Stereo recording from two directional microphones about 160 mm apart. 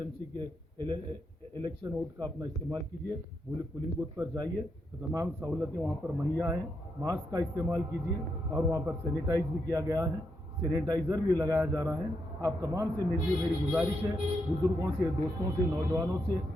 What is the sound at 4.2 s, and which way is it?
A man's voice, 25° right (ahead or behind).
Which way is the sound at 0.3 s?
25° right (ahead or behind).